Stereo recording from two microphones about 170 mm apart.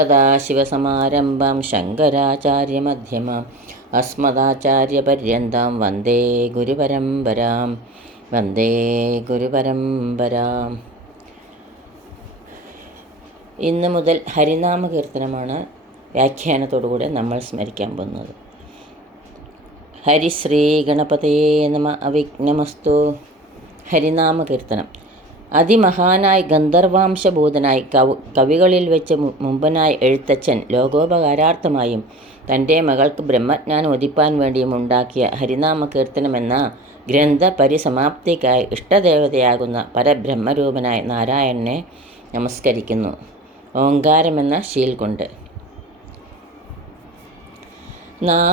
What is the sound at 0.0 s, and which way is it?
Speech, 50° right (ahead or behind).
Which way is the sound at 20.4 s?
35° right (ahead or behind).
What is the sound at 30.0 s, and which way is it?
Speech, 50° right (ahead or behind).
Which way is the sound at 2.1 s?
50° right (ahead or behind).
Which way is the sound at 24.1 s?
40° right (ahead or behind).